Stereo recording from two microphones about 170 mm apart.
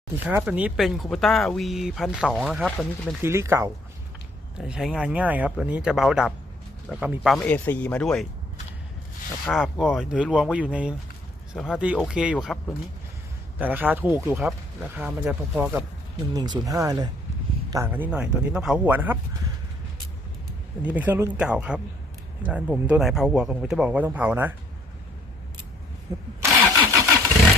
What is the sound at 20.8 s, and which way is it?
Speech, 10° right (ahead or behind).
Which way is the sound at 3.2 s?
15° right (ahead or behind).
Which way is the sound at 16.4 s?
25° right (ahead or behind).